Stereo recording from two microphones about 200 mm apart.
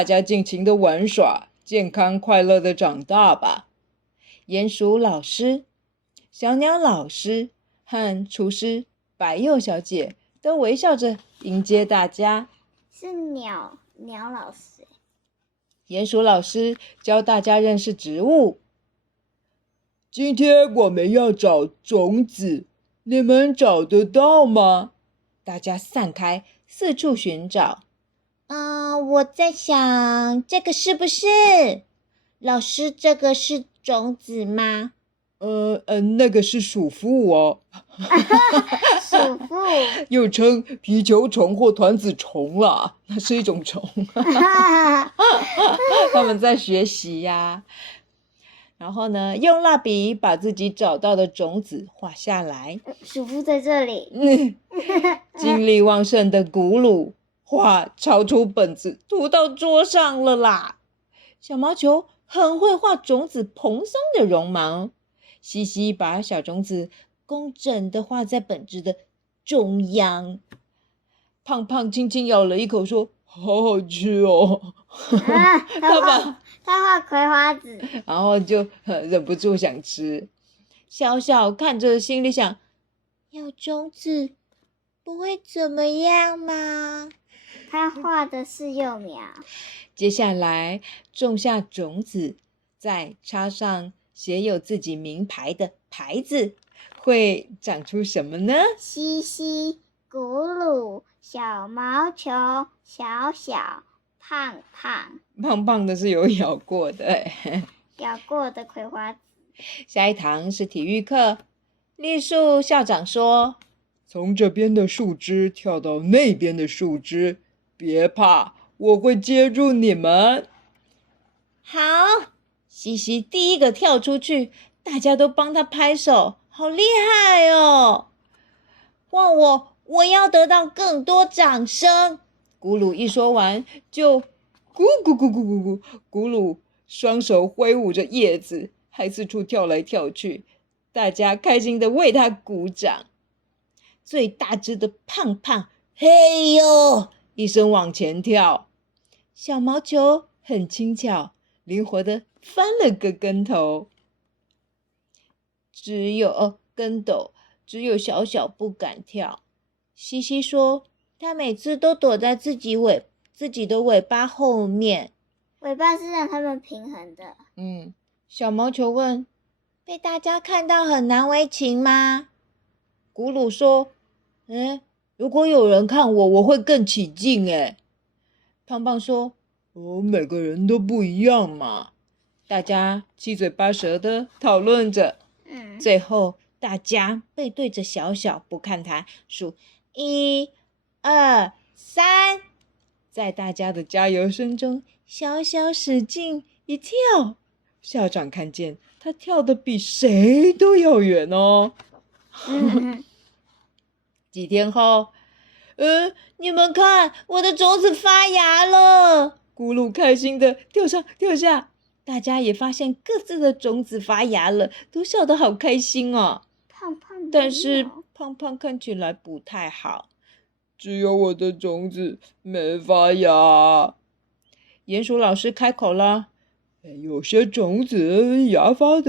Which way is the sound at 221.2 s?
50° right (ahead or behind).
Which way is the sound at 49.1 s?
40° right (ahead or behind).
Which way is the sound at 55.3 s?
20° right (ahead or behind).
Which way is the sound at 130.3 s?
25° right (ahead or behind).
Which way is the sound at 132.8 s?
50° right (ahead or behind).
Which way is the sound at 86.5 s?
25° right (ahead or behind).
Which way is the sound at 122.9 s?
25° right (ahead or behind).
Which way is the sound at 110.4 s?
25° right (ahead or behind).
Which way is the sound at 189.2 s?
25° right (ahead or behind).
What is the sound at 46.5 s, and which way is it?
Speech, 45° right (ahead or behind).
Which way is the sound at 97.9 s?
30° right (ahead or behind).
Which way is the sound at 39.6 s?
40° right (ahead or behind).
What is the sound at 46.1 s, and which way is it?
Speech, 20° right (ahead or behind).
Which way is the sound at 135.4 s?
45° right (ahead or behind).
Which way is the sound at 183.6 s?
30° right (ahead or behind).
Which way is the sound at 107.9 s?
10° right (ahead or behind).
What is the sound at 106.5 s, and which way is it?
Speech, 55° right (ahead or behind).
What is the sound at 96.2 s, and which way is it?
A woman's voice, 25° right (ahead or behind).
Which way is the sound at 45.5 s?
40° right (ahead or behind).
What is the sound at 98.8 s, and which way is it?
Child singing, 10° right (ahead or behind).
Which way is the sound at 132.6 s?
25° right (ahead or behind).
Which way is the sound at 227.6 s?
40° right (ahead or behind).